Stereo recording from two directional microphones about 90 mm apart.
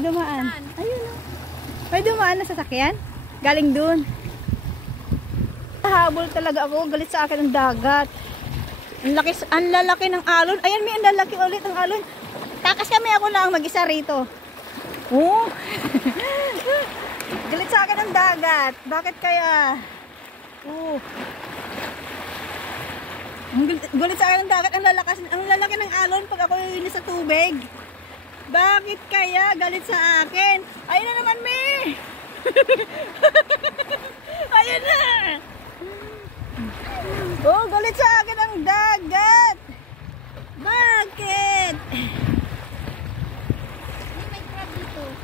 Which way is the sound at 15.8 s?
15° left (ahead or behind).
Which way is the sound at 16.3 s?
35° left (ahead or behind).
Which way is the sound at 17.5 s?
45° left (ahead or behind).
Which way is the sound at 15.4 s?
10° left (ahead or behind).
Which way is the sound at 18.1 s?
35° left (ahead or behind).